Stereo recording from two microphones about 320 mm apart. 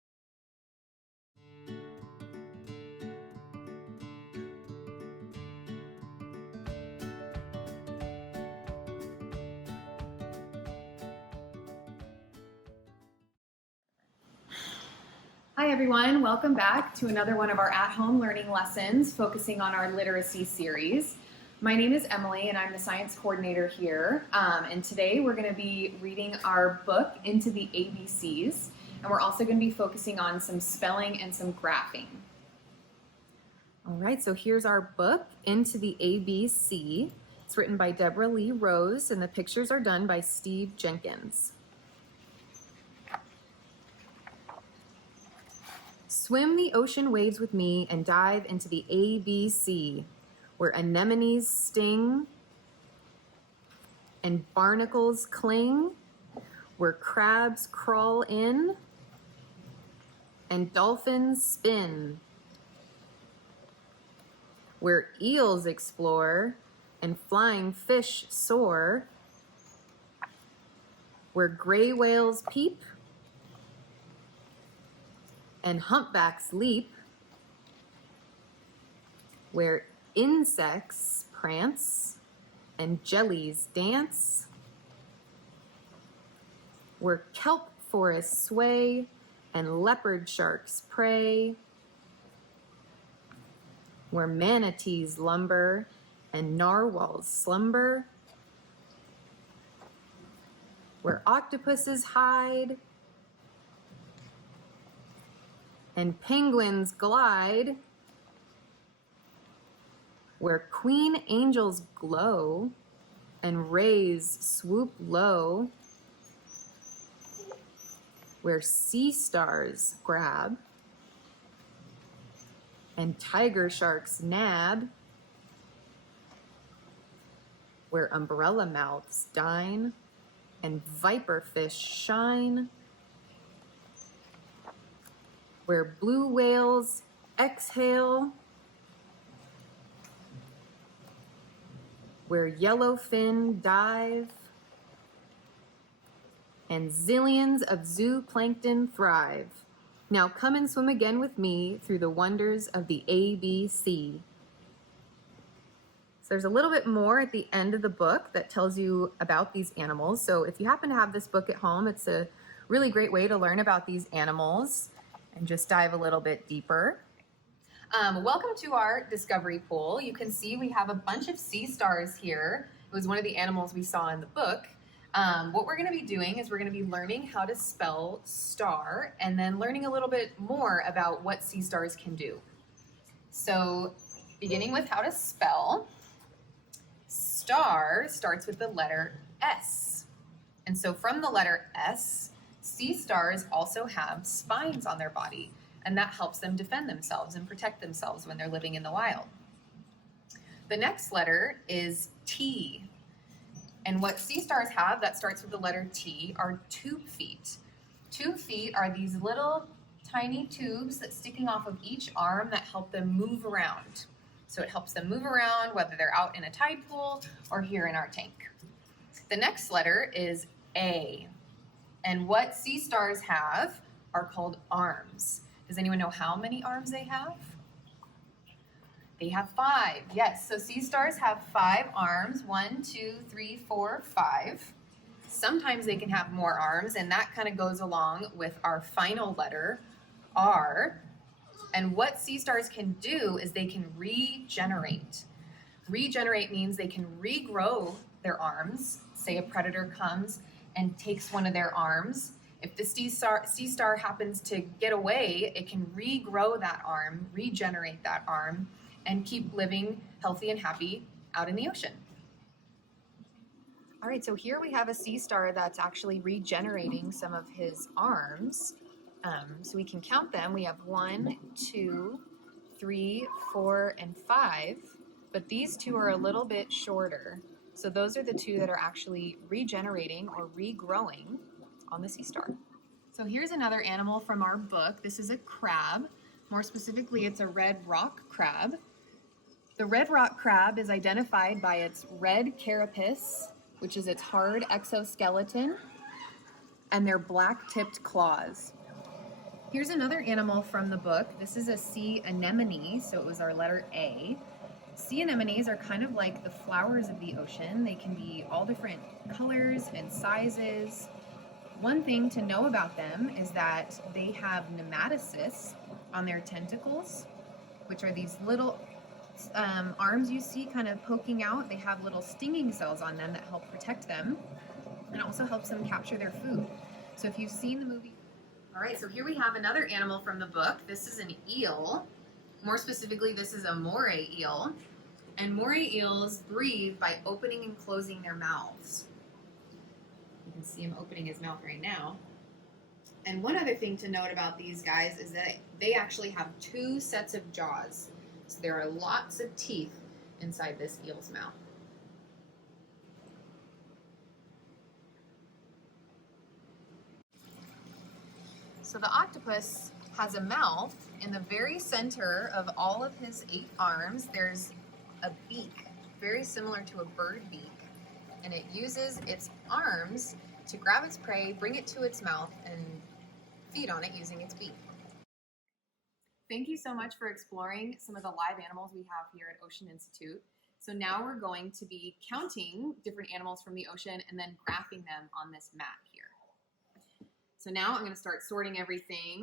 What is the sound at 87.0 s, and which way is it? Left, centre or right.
A woman's voice, centre.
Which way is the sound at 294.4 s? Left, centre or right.
Right.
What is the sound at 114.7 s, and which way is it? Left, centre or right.
A woman's voice, centre.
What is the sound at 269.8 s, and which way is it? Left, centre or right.
A woman's voice, right.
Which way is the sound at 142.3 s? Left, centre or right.
Centre.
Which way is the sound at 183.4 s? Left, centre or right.
Centre.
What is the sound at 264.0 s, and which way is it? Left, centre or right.
A woman's voice, centre.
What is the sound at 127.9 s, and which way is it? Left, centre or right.
A woman's voice, centre.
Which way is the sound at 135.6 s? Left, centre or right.
Centre.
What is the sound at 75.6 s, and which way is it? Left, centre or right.
A woman's voice, centre.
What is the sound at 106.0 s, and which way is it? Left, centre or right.
A woman's voice, centre.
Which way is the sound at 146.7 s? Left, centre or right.
Centre.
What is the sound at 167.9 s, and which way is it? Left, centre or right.
A woman's voice, centre.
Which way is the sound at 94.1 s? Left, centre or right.
Centre.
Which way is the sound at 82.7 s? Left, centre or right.
Centre.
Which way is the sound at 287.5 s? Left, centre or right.
Right.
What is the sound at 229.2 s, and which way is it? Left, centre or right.
A woman's voice, centre.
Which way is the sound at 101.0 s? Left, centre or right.
Centre.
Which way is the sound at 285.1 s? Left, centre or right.
Right.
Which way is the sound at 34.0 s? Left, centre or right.
Centre.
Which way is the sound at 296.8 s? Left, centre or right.
Right.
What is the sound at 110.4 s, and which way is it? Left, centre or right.
A woman's voice, centre.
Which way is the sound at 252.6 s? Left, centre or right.
Centre.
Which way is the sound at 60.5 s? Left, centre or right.
Centre.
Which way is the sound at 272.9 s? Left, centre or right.
Right.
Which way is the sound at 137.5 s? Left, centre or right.
Centre.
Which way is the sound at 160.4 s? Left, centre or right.
Centre.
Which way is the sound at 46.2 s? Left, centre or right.
Centre.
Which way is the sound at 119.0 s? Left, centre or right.
Centre.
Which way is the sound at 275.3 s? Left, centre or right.
Centre.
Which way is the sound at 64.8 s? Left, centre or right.
Centre.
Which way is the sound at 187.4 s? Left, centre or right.
Centre.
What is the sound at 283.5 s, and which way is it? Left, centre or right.
A woman's voice, right.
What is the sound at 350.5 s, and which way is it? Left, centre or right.
A woman's voice, right.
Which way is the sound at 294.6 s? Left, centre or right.
Right.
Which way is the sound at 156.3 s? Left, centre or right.
Centre.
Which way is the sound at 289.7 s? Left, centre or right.
Right.